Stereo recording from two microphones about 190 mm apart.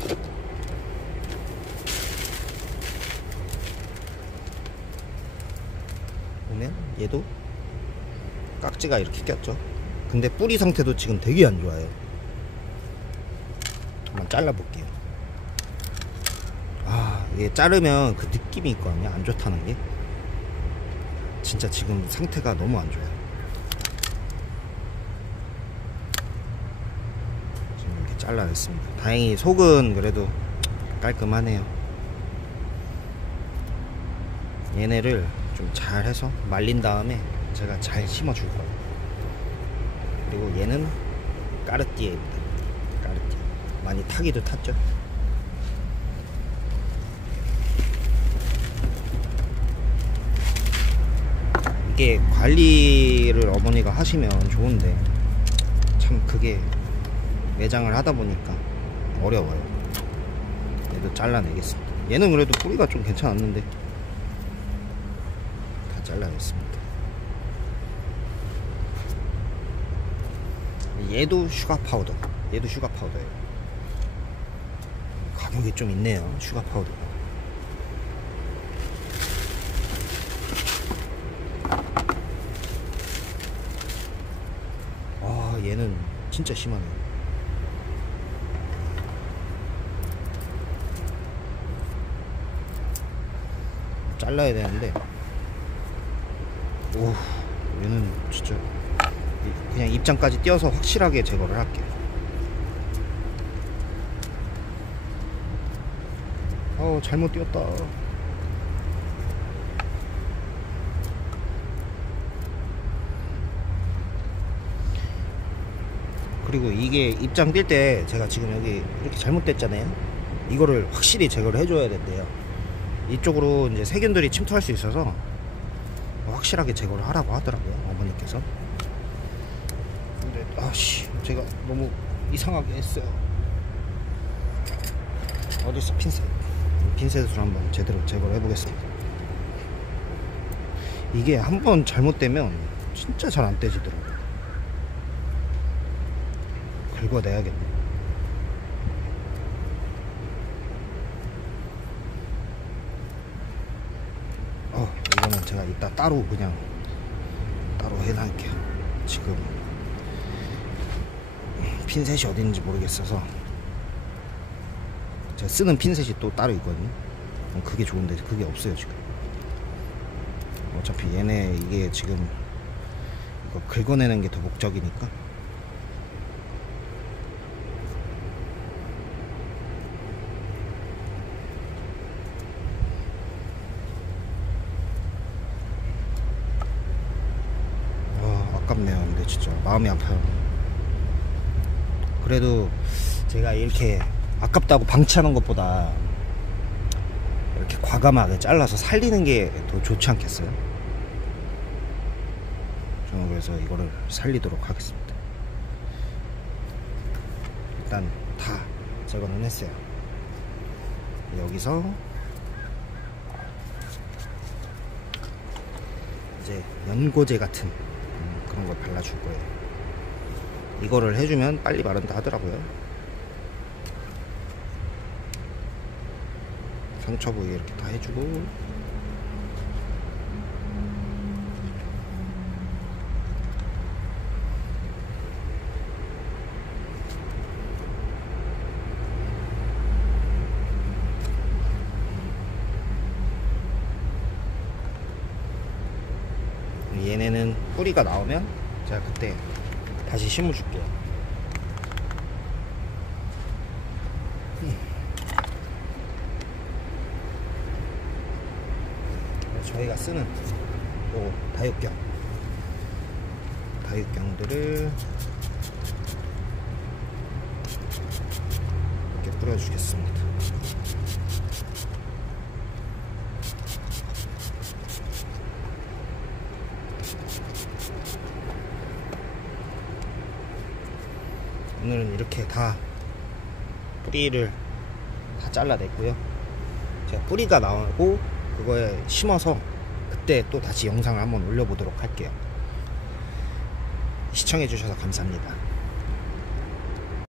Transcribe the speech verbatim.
보면 얘도 깍지가 이렇게 꼈죠. 근데 뿌리 상태도 지금 되게 안 좋아요. 한번 잘라 볼게요. 아, 얘 자르면 그 느낌이 있거든요. 안 좋다는 게. 진짜 지금 상태가 너무 안 좋아요. 지금 이렇게 잘라냈습니다. 다행히 속은 그래도 깔끔하네요. 얘네를 좀 잘 해서 말린 다음에 제가 잘 심어 줄 거예요. 그리고 얘는 까르띠에입니다. 까르띠에. 많이 타기도 탔죠. 이게 관리를 어머니가 하시면 좋은데 참 그게 매장을 하다 보니까 어려워요. 얘도 잘라내겠습니다. 얘는 그래도 뿌리가 좀 괜찮았는데 다 잘라냈습니다. 얘도 슈가 파우더. 얘도 슈가 파우더예요. 가격이 좀 있네요. 슈가 파우더가. 아, 얘는 진짜 심하네요. 잘라야 되는데, 오, 얘는 진짜 그냥 입장까지 띄어서 확실하게 제거를 할게요. 어, 잘못 띄었다. 그리고 이게 입장 뛸 때 제가 지금 여기 이렇게 잘못됐잖아요. 이거를 확실히 제거를 해줘야 된대요. 이쪽으로 이제 세균들이 침투할 수 있어서 확실하게 제거를 하라고 하더라고요, 어머니께서. 근데 아씨, 제가 너무 이상하게 했어요. 어딨어, 핀셋. 핀셋으로 한번 제대로 제거를 해보겠습니다. 이게 한번 잘못되면 진짜 잘 안 떼지더라고요. 긁어내야겠네. 어, 이거는 제가 이따 따로 그냥 따로 해놔할게요. 지금 핀셋이 어디 있는지 모르겠어서 제가 쓰는 핀셋이 또 따로 있거든요. 그게 좋은데 그게 없어요 지금. 어차피 얘네 이게 지금 이거 긁어내는 게 더 목적이니까. 아, 아깝네요. 근데 진짜 마음이 아파요. 그래도 제가 이렇게 아깝다고 방치하는 것보다 이렇게 과감하게 잘라서 살리는 게 더 좋지 않겠어요? 저는 그래서 이거를 살리도록 하겠습니다. 일단 다 제거는 했어요. 여기서 이제 연고제 같은 그런 걸 발라줄 거예요. 이거를 해주면 빨리 마른다 하더라고요. 상처 부위에 이렇게 다 해주고, 얘네는 뿌리가 나오면 제가 그때 다시 심어줄게요. 저희가 쓰는 요 다육경 다육경들을 이렇게 뿌려주겠습니다. 오늘은 이렇게 다 뿌리를 다 잘라냈고요. 제가 뿌리가 나오고 그거에 심어서 그때 또 다시 영상을 한번 올려보도록 할게요. 시청해주셔서 감사합니다.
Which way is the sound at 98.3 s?
55° left (ahead or behind).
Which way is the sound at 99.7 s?
55° left (ahead or behind).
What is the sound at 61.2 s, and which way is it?
Speech, 50° left (ahead or behind).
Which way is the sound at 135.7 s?
35° left (ahead or behind).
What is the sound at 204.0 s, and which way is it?
Speech, 55° left (ahead or behind).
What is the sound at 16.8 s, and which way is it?
Speech, 45° left (ahead or behind).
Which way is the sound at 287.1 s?
35° left (ahead or behind).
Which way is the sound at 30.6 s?
45° left (ahead or behind).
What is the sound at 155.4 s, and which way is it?
Keys jangling, 50° left (ahead or behind).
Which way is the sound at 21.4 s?
40° left (ahead or behind).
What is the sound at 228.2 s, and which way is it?
A man's voice, 50° left (ahead or behind).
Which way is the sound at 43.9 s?
35° left (ahead or behind).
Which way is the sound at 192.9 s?
40° left (ahead or behind).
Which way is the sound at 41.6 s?
35° left (ahead or behind).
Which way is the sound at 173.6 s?
55° left (ahead or behind).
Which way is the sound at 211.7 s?
45° left (ahead or behind).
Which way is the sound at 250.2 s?
40° left (ahead or behind).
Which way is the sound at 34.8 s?
50° left (ahead or behind).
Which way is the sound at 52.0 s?
40° left (ahead or behind).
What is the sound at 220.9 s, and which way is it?
A man's voice, 50° left (ahead or behind).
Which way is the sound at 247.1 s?
40° left (ahead or behind).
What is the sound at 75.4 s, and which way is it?
Speech, 45° left (ahead or behind).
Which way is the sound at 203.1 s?
50° left (ahead or behind).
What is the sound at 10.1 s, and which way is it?
Speech, 40° left (ahead or behind).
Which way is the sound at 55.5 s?
50° left (ahead or behind).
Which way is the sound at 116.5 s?
55° left (ahead or behind).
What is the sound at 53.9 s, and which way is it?
Speech, 45° left (ahead or behind).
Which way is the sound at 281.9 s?
50° left (ahead or behind).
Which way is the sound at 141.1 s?
50° left (ahead or behind).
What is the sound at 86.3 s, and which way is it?
Speech, 35° left (ahead or behind).